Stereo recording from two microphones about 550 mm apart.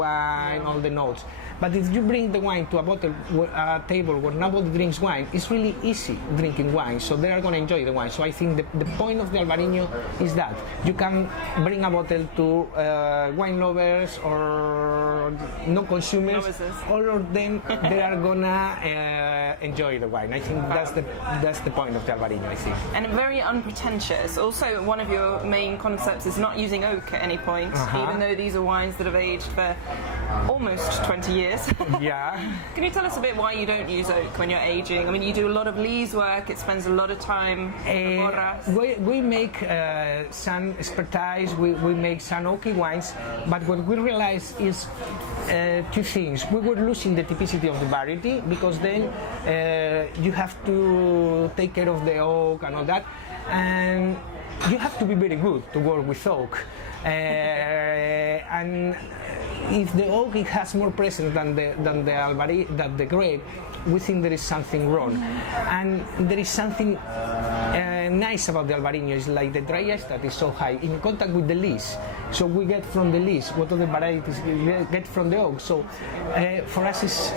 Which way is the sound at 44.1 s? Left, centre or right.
Left.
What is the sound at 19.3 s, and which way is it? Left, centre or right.
Speech, left.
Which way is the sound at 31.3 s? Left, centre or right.
Right.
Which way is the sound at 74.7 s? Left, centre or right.
Left.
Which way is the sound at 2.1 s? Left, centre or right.
Left.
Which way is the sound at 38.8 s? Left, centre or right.
Left.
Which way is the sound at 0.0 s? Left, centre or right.
Left.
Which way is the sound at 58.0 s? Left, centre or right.
Left.